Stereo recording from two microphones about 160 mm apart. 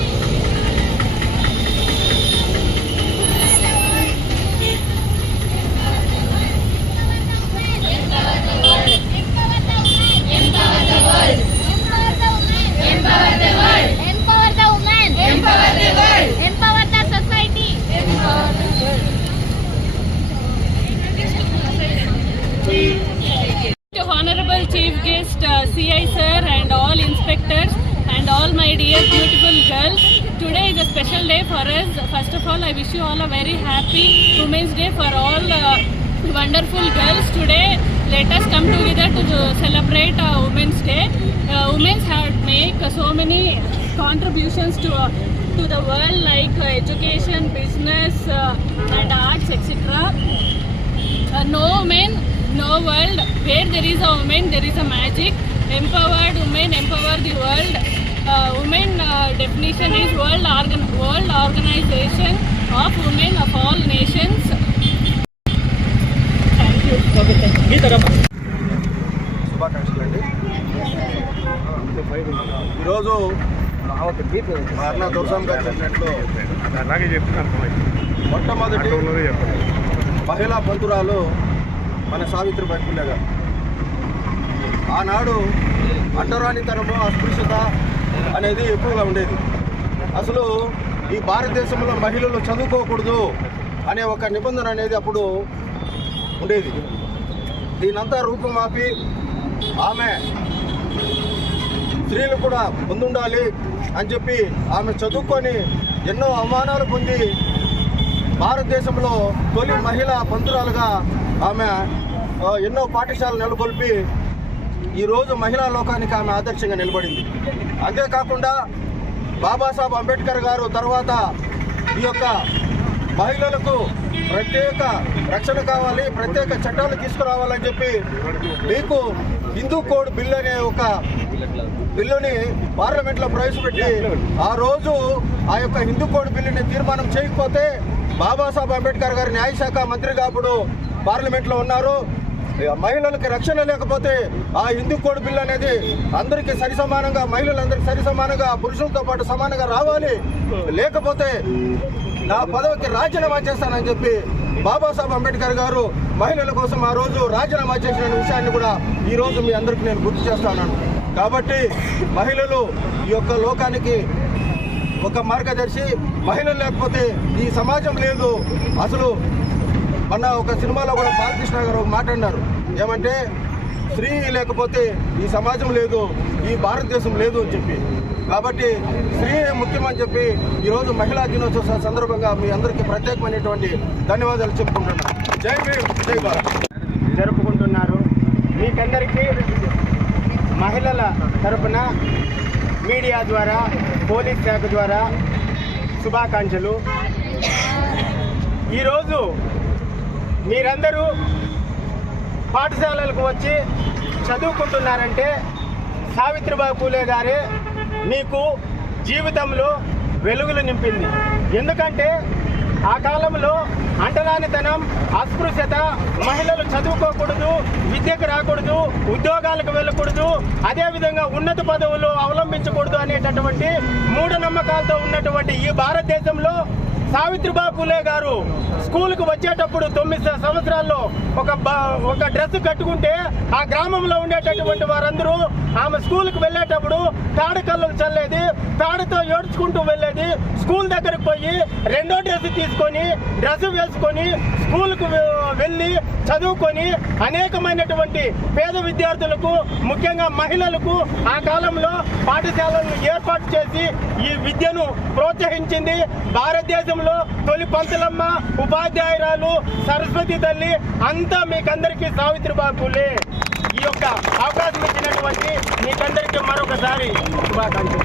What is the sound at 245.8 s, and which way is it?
Speech, 5° left (ahead or behind).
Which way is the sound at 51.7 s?
Centre (ahead or behind).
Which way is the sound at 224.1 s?
5° left (ahead or behind).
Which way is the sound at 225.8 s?
5° left (ahead or behind).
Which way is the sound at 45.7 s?
25° right (ahead or behind).